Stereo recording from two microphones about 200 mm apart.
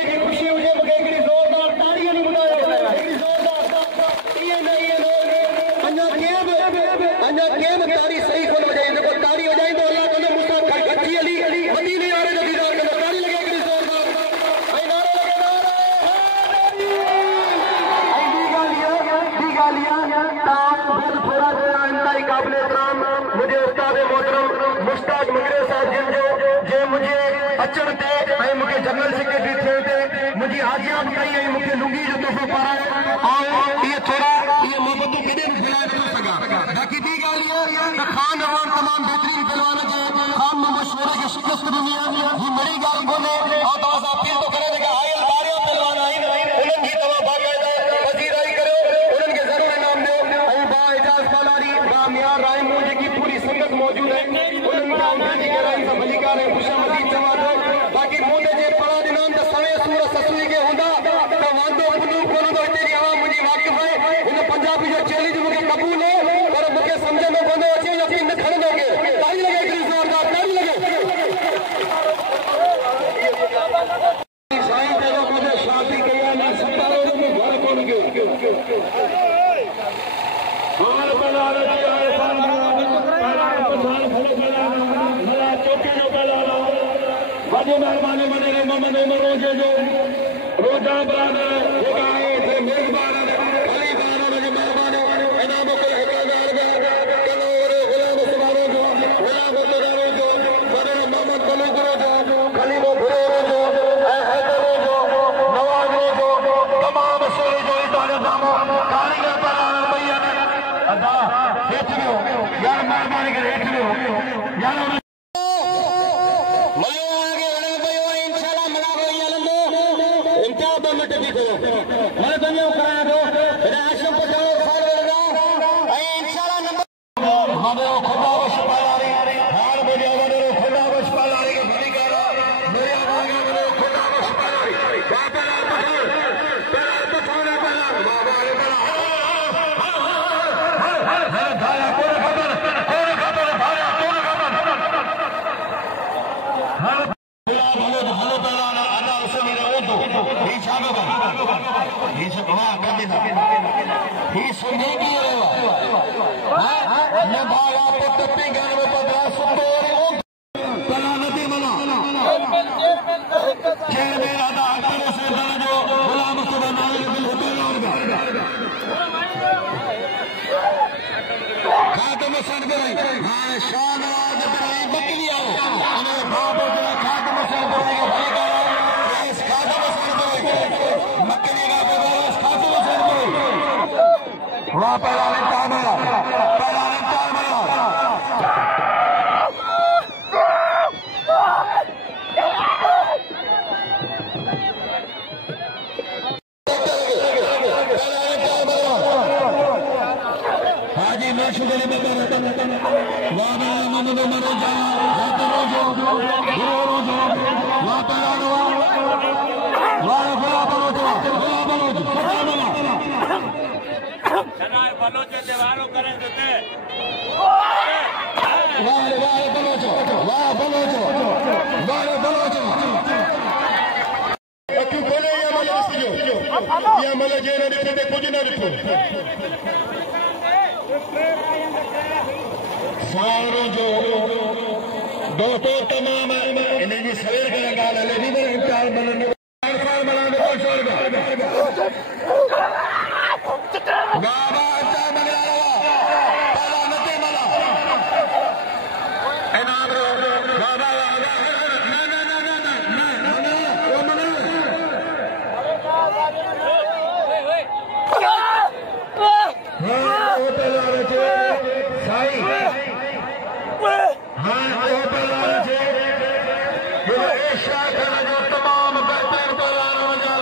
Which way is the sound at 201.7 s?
35° right (ahead or behind).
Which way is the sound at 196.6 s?
20° right (ahead or behind).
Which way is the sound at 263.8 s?
5° left (ahead or behind).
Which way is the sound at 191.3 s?
10° left (ahead or behind).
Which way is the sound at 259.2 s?
Centre (ahead or behind).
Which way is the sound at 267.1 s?
15° left (ahead or behind).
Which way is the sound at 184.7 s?
10° right (ahead or behind).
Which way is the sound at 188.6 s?
Centre (ahead or behind).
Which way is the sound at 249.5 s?
60° left (ahead or behind).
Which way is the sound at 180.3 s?
40° right (ahead or behind).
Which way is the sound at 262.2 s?
Centre (ahead or behind).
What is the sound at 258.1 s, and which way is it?
Crowd, 5° right (ahead or behind).